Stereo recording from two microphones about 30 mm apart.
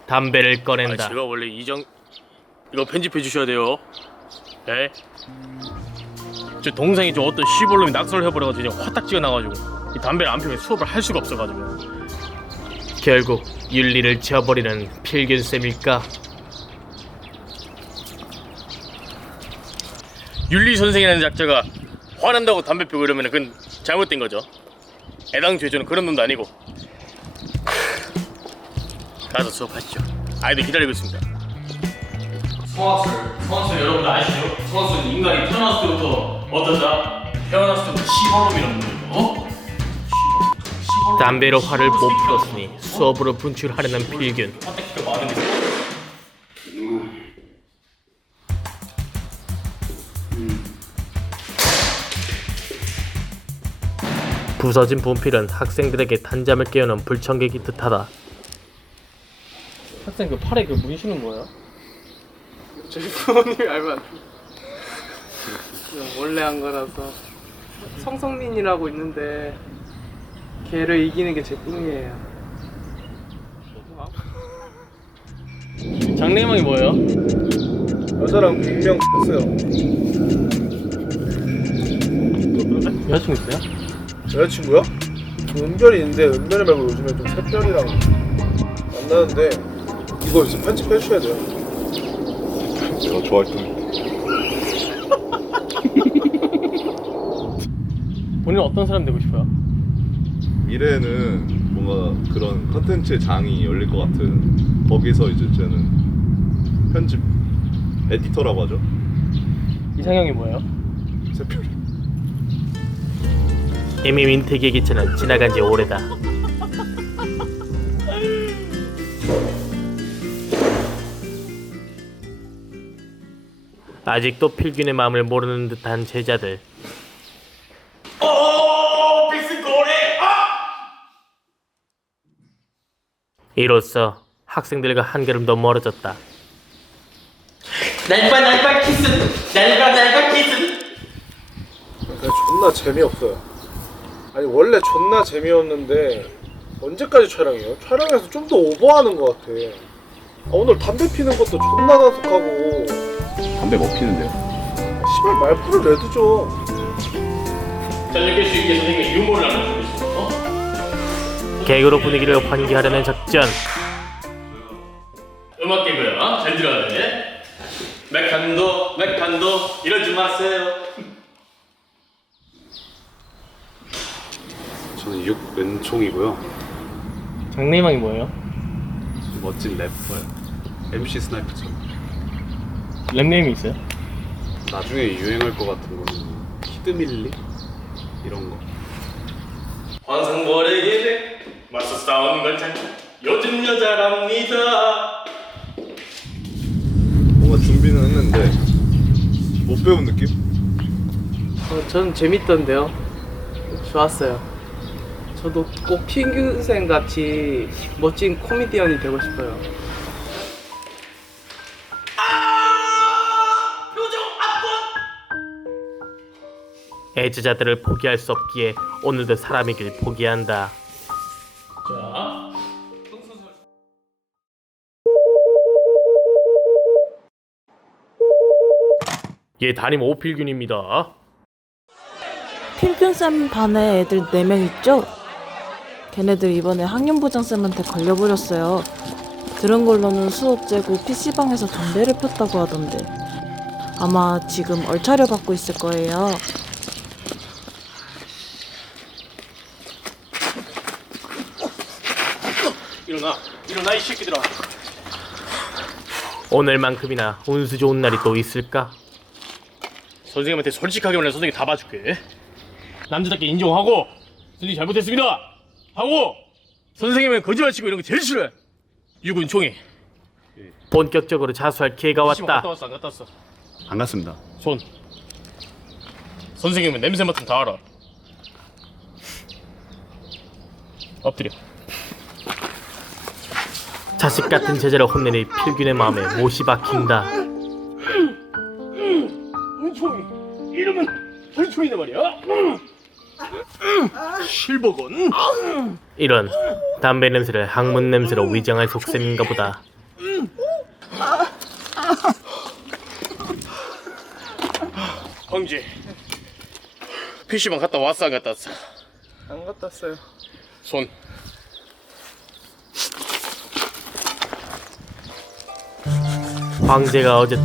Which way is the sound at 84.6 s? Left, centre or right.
Centre.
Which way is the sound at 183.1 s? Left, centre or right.
Left.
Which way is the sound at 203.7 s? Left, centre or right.
Centre.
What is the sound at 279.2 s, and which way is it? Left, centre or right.
Bird, centre.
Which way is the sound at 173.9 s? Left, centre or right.
Centre.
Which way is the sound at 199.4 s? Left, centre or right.
Centre.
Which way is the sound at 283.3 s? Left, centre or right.
Centre.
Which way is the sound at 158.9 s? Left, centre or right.
Centre.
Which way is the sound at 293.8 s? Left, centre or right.
Left.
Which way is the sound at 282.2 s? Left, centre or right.
Centre.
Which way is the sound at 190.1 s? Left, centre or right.
Centre.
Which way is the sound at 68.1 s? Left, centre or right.
Centre.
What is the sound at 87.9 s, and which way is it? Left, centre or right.
Music, centre.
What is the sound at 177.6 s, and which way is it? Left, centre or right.
Speech, left.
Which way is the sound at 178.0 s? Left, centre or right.
Centre.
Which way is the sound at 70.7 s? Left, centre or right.
Centre.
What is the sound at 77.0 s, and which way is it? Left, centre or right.
Speech, centre.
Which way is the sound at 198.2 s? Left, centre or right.
Centre.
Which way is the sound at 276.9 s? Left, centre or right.
Centre.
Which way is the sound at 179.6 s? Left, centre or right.
Centre.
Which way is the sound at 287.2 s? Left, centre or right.
Centre.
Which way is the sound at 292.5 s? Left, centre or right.
Right.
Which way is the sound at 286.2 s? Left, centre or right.
Centre.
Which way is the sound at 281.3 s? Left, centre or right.
Centre.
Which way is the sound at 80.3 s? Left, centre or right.
Centre.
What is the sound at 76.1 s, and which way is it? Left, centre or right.
Speech, left.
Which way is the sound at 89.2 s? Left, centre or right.
Centre.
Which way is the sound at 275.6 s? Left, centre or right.
Centre.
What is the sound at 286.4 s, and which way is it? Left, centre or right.
Speech, centre.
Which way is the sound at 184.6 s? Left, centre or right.
Centre.